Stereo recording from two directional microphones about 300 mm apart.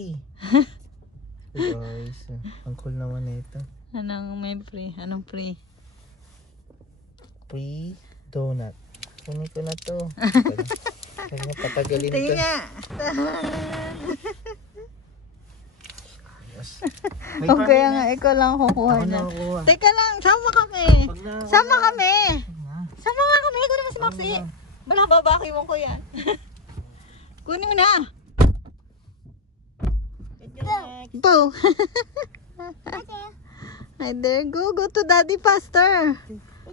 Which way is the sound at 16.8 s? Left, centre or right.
Centre.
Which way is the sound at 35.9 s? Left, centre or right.
Centre.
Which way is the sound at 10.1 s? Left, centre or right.
Centre.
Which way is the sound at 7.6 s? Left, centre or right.
Centre.